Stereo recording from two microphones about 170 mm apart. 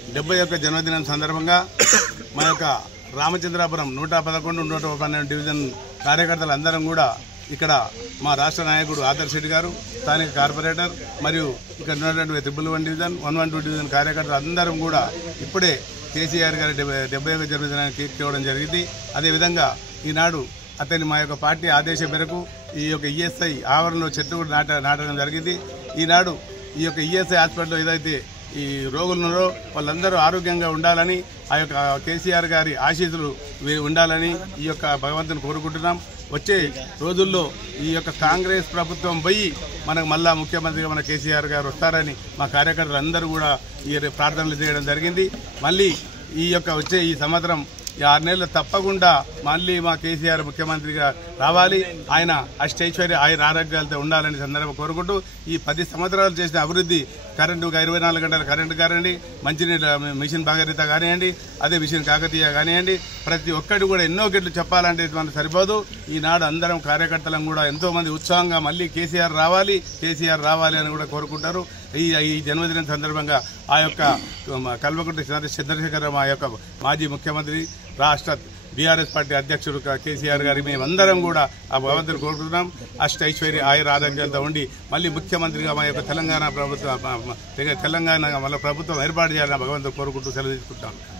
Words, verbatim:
డెబ్బై ఒక్క జన్మదినం సందర్భంగా మన యొక్క రామచంద్రాపురం నూట పదకొండు నూట పన్నెండు డివిజన్ కార్యకర్తలు అందరం కూడా ఇక్కడ మా రాష్ట్ర నాయకుడు ఆదర్శ్ రెడ్డి గారు, స్థానిక కార్పొరేటర్ మరియు ఇక్కడ ఉన్నటువంటి triple one division one one two division కార్యకర్తలు అందరం కూడా ఇప్పుడే కేసీఆర్ గారి డెబ్బై డెబ్బై ఒక్క జన్మదినాన్ని కేక్ ఇవ్వడం జరిగింది. అదేవిధంగా ఈనాడు అతని మా యొక్క పార్టీ ఆదేశం మేరకు ఈ యొక్క ఈఎస్ఐ ఆవరణలో చెట్టు కూడా నాట నాటడం జరిగింది. ఈనాడు ఈ యొక్క ఈఎస్ఐ హాస్పిటల్లో ఏదైతే ఈ రోగులున్నారో వాళ్ళందరూ ఆరోగ్యంగా ఉండాలని, ఆ యొక్క కేసీఆర్ గారి ఆశీస్సులు ఉండాలని ఈ యొక్క భగవంతుని కోరుకుంటున్నాం. వచ్చే రోజుల్లో ఈ యొక్క కాంగ్రెస్ ప్రభుత్వం పోయి మనకు మళ్ళా ముఖ్యమంత్రిగా మన కేసీఆర్ గారు వస్తారని మా కార్యకర్తలు అందరూ కూడా ఈ ప్రార్థనలు చేయడం జరిగింది. మళ్ళీ ఈ యొక్క వచ్చే ఈ సంవత్సరం ఈ ఆరు నెలలు తప్పకుండా మళ్ళీ మా కేసీఆర్ ముఖ్యమంత్రిగా రావాలి, ఆయన అష్టైశ్వర్య ఆయన ఆరోగ్యాలతో ఉండాలని సందర్భంగా కోరుకుంటూ ఈ పది సంవత్సరాలు చేసిన అభివృద్ధి కరెంటు ఇరవై నాలుగు గంటల కరెంటు కానివ్వండి, మంచినీళ్ళ మిషన్ భగీరథ కానివ్వండి, అదే మిషన్ కాకతీయ కానివ్వండి, ప్రతి ఒక్కటి కూడా ఎన్నో గెట్లు చెప్పాలంటే మనకు సరిపోదు. ఈనాడు అందరం కార్యకర్తలను కూడా ఎంతోమంది ఉత్సాహంగా మళ్ళీ కేసీఆర్ రావాలి కేసీఆర్ రావాలి అని కూడా కోరుకుంటారు. ఈ ఈ జన్మదినం సందర్భంగా ఆ యొక్క కల్వకుంట్ల చంద్రశేఖర్ మా యొక్క మాజీ ముఖ్యమంత్రి రాష్ట్ర బీఆర్ఎస్ పార్టీ అధ్యక్షుడు కేసీఆర్ గారి మేమందరం కూడా ఆ భగవంతుని కోరుకుంటున్నాం. అష్ట ఐశ్వర్య ఆయుర ఆరోగ్యాలతో ఉండి మళ్ళీ ముఖ్యమంత్రిగా మా యొక్క తెలంగాణ ప్రభుత్వం తెలంగాణ మళ్ళీ ప్రభుత్వం ఏర్పాటు చేయాలని భగవంతుని కోరుకుంటూ సెలవు తీసుకుంటాం.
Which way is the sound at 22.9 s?
25° left (ahead or behind).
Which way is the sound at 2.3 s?
25° left (ahead or behind).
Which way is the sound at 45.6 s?
25° left (ahead or behind).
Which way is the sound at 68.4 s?
25° left (ahead or behind).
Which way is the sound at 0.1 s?
25° left (ahead or behind).